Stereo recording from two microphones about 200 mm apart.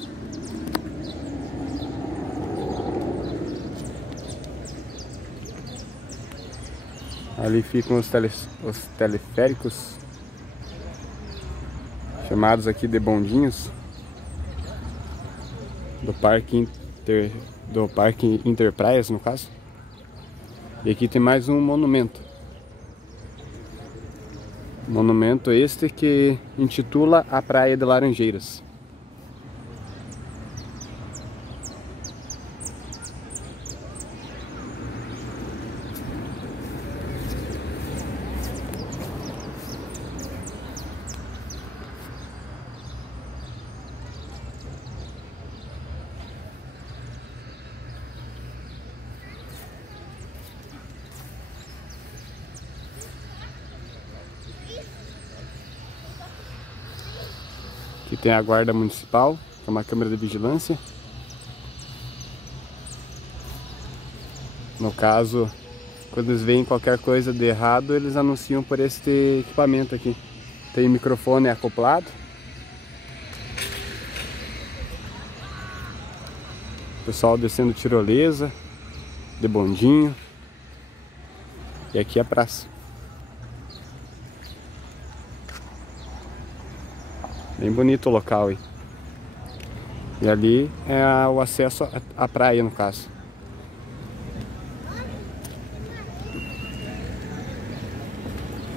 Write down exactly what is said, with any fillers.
Ali ficam os, tele, os teleféricos, chamados aqui de bondinhos, do Parque Inter, do Parque Interpraias, no caso. E aqui tem mais um monumento. Monumento este que intitula a Praia de Laranjeiras. Aqui tem a guarda municipal, que é uma câmera de vigilância. No caso, quando eles veem qualquer coisa de errado, eles anunciam por este equipamento aqui. Tem microfone acoplado. Pessoal descendo tirolesa, de bondinho. E aqui é a praça. Bem bonito o local aí. E ali é o acesso à praia, no caso.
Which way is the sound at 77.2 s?
20° left (ahead or behind).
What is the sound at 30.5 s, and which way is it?
Vehicle, 30° right (ahead or behind).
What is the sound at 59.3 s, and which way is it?
Speech, 25° left (ahead or behind).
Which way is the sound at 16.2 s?
30° left (ahead or behind).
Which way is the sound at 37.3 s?
55° left (ahead or behind).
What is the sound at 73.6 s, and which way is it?
Vehicle, 55° left (ahead or behind).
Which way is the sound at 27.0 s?
15° left (ahead or behind).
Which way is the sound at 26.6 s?
35° left (ahead or behind).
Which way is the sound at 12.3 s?
15° left (ahead or behind).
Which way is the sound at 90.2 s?
20° left (ahead or behind).